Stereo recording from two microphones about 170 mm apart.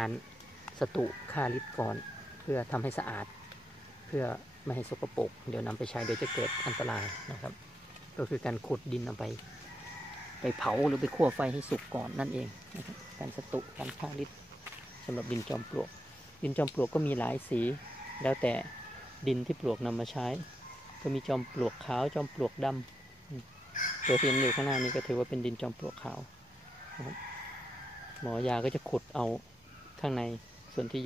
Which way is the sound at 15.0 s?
10° left (ahead or behind).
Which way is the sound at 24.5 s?
Centre (ahead or behind).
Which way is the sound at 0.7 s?
5° left (ahead or behind).